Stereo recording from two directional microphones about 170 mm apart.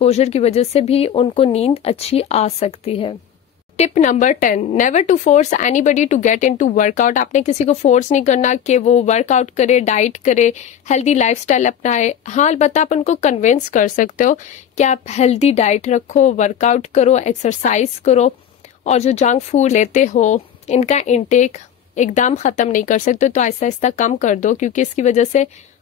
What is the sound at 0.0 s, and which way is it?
Speech, 40° left (ahead or behind).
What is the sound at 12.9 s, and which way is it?
Speech, 45° left (ahead or behind).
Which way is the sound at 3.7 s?
45° left (ahead or behind).